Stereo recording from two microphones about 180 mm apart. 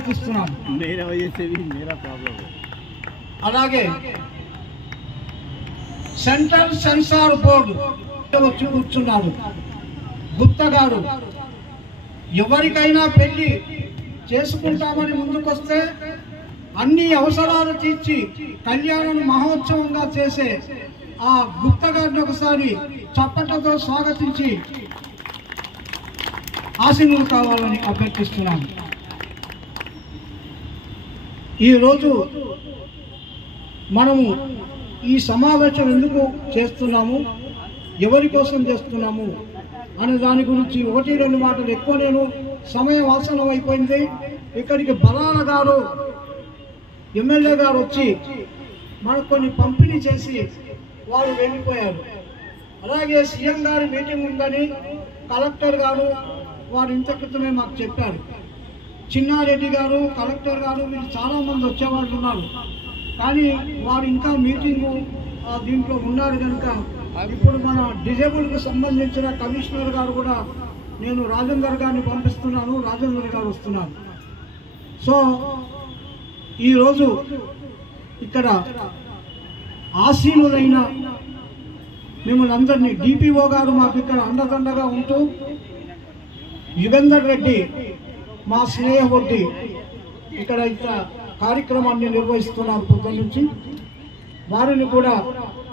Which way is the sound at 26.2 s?
60° right (ahead or behind).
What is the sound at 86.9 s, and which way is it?
A man's voice, 40° left (ahead or behind).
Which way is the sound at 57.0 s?
40° left (ahead or behind).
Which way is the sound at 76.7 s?
35° left (ahead or behind).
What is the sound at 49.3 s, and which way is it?
A man's voice, 40° left (ahead or behind).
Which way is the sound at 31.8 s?
45° left (ahead or behind).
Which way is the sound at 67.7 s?
60° left (ahead or behind).